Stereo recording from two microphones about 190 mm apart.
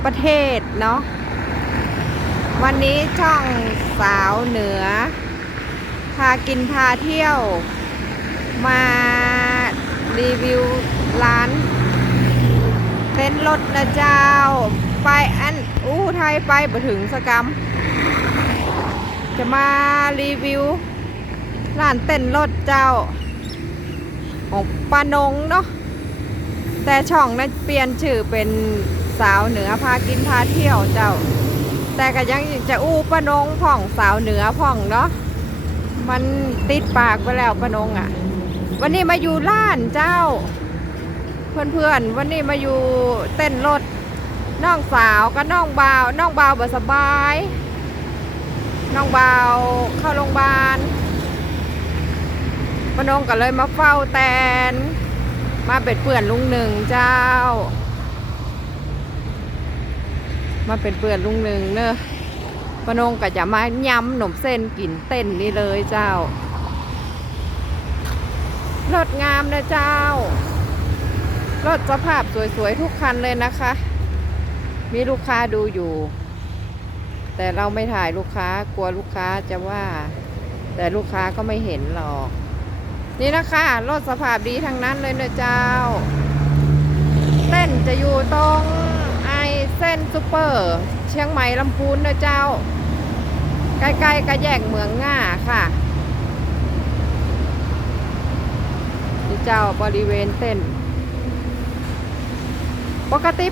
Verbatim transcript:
ประเทศเนาะวันนี้ช่องสาวเหนือพากินพาเที่ยวมารีวิวร้านเต้นรถนะเจ้าไปอันอู้ไทยไปไปถึงสกรรมจะมารีวิวร้านเต้นรถเจ้าของปานงเนาะแต่ช่องนั้นเปลี่ยนชื่อเป็นสาวเหนือพากินพาเที่ยวเจ้าแต่ก็ยังจะอู้ปานงพ่องสาวเหนือพ่องเนาะมันติดปากไปแล้วปานงอ่ะวันนี้มาอยู่ร้านเจ้าเพื่อนๆวันนี้มาอยู่เต้นรถน้องสาวกับน้องบ่าวน้องบ่าวบ่สบายน้องบ่าวเข้าโรงพยาบาลปานงก็เลยมาเฝ้าแตนมาเป็นเพื่อนลุงหนึ่งเจ้ามาเป็นเพื่อนลุงหนึ่งเนอะปานงก็จะมายำหนมเส้นกินเต้นนี่เลยเจ้ารถงามนะเจ้ารถสภาพสวยๆทุกคันเลยนะคะมีลูกค้าดูอยู่แต่เราไม่ถ่ายลูกค้ากลัวลูกค้าจะว่าแต่ลูกค้าก็ไม่เห็นหรอกนี่นะคะรถสภาพดีทั้งนั้นเลยนะเจ้าเต้นจะอยู่ตรงไอเส้นซุปเปอร์เชียงใหม่ลำพูนนะเจ้าใกล้ๆกับแยกเมืองง่าค่ะนี่เจ้าบริเวณเต้นปกติ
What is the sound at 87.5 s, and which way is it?
Speech, 5° left (ahead or behind).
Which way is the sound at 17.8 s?
65° left (ahead or behind).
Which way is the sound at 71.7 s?
5° right (ahead or behind).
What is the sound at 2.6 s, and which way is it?
Speech, centre (ahead or behind).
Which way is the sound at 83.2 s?
Centre (ahead or behind).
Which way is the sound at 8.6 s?
Centre (ahead or behind).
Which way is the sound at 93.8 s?
5° left (ahead or behind).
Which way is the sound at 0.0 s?
Centre (ahead or behind).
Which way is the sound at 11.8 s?
65° left (ahead or behind).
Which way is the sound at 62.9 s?
Centre (ahead or behind).